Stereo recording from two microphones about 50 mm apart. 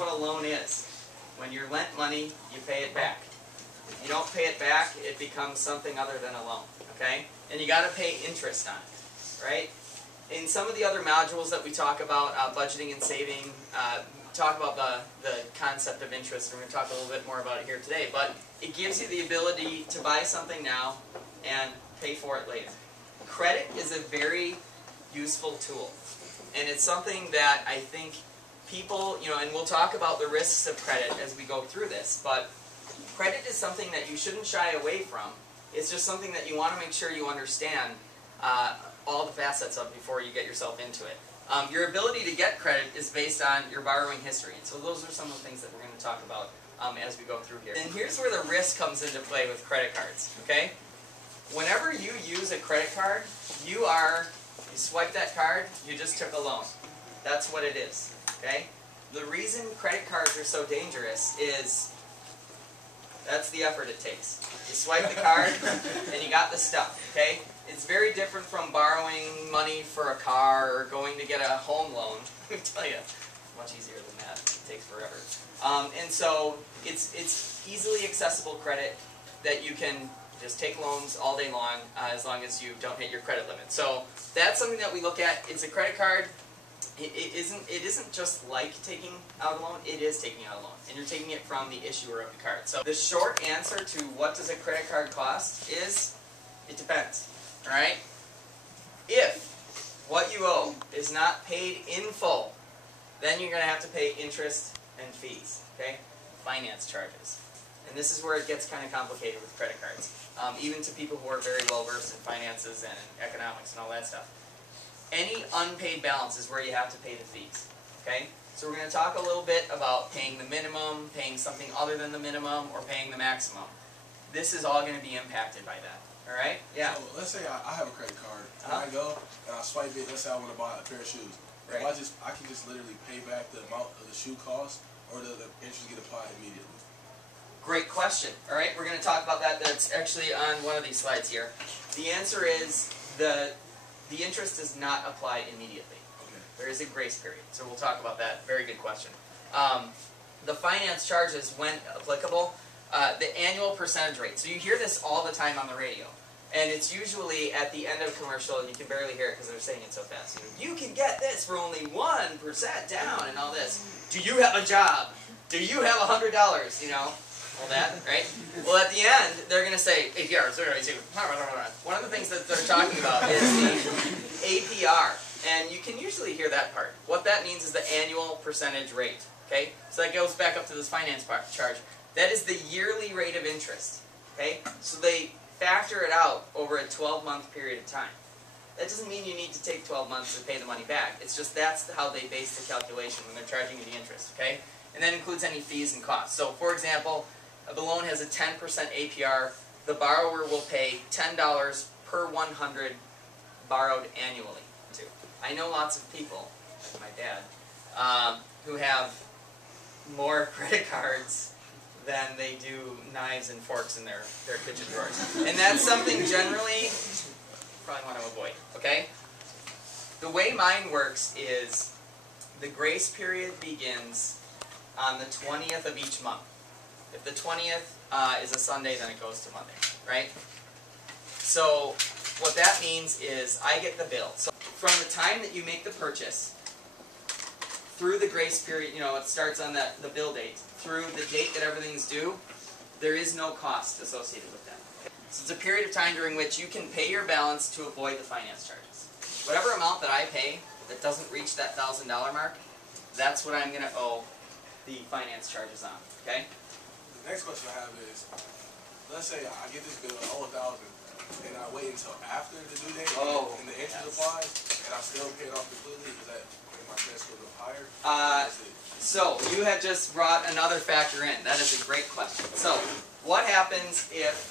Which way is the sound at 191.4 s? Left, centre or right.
Centre.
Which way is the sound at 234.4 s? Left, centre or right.
Centre.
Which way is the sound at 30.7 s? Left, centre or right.
Centre.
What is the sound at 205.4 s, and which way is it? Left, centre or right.
Speech, centre.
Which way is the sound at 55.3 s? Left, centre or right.
Centre.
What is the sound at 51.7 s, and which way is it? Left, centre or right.
Speech, centre.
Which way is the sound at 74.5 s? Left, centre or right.
Left.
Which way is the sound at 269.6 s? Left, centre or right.
Centre.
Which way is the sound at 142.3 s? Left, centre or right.
Centre.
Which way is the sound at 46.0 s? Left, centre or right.
Centre.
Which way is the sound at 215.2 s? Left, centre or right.
Centre.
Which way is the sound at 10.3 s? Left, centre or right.
Centre.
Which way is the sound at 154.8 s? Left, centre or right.
Centre.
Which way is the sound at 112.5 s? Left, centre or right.
Centre.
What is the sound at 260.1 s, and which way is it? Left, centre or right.
Speech, centre.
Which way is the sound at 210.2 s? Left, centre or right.
Centre.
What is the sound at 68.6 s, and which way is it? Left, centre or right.
Music, centre.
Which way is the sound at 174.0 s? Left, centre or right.
Centre.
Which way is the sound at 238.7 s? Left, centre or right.
Centre.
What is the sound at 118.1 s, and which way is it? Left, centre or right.
Speech, centre.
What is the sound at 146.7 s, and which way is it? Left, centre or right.
Speech, centre.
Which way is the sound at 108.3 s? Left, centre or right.
Centre.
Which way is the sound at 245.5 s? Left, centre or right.
Centre.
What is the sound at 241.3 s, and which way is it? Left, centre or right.
Speech, right.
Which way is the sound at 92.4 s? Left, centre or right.
Centre.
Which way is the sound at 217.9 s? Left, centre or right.
Centre.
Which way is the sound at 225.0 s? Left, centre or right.
Centre.